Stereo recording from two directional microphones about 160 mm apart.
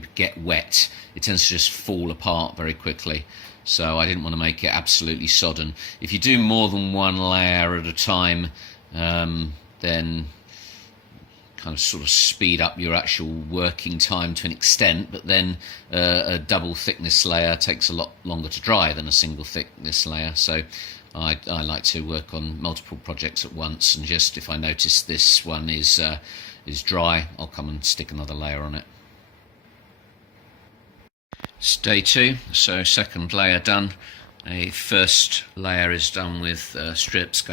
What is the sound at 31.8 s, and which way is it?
Speech, 15° left (ahead or behind).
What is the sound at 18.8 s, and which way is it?
Speech, 20° left (ahead or behind).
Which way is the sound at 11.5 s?
20° left (ahead or behind).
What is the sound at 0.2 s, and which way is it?
Speech, 20° left (ahead or behind).